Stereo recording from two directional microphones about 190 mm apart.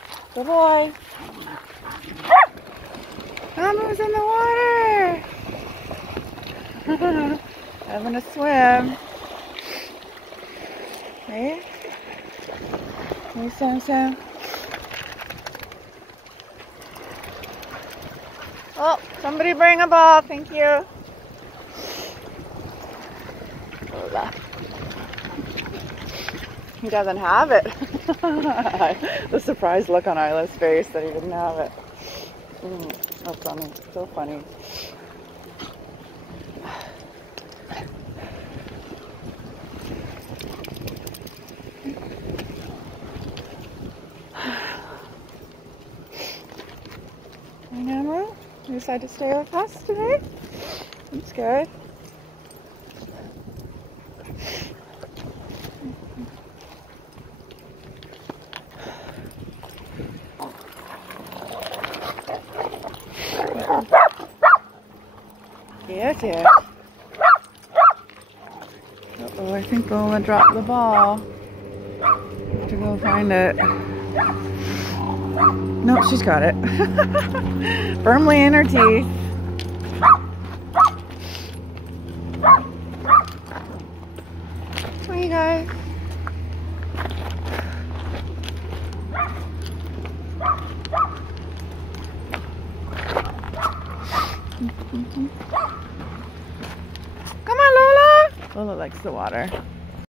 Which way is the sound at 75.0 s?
30° right (ahead or behind).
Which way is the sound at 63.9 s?
10° left (ahead or behind).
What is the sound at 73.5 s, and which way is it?
Speech, 50° right (ahead or behind).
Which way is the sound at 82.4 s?
35° left (ahead or behind).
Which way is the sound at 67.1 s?
5° left (ahead or behind).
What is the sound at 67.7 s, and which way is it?
Dog, 10° right (ahead or behind).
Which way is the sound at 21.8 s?
10° right (ahead or behind).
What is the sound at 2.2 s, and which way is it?
Dog, 10° right (ahead or behind).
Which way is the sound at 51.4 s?
10° right (ahead or behind).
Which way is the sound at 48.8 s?
20° right (ahead or behind).